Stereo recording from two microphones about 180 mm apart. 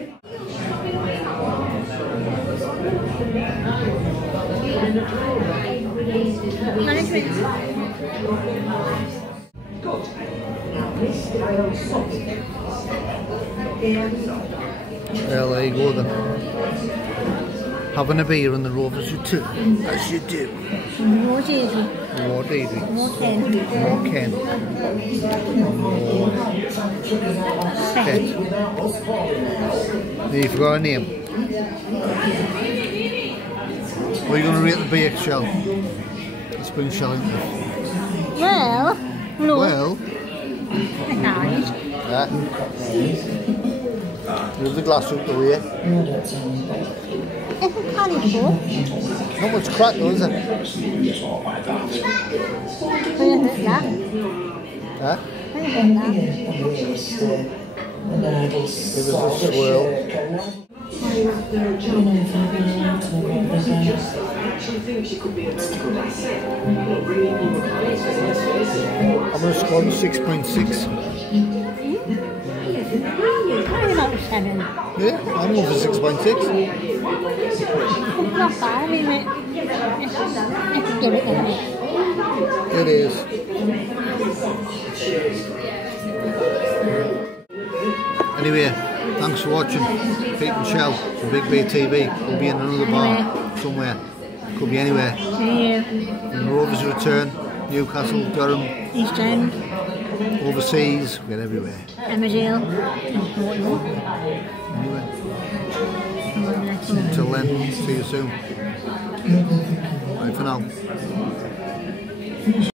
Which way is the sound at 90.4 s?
Centre (ahead or behind).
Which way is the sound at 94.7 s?
5° left (ahead or behind).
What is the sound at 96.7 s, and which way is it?
A man's voice, centre (ahead or behind).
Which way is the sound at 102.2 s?
25° right (ahead or behind).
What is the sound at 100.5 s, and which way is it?
A man's voice, 5° left (ahead or behind).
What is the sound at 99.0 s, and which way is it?
Speech, 30° right (ahead or behind).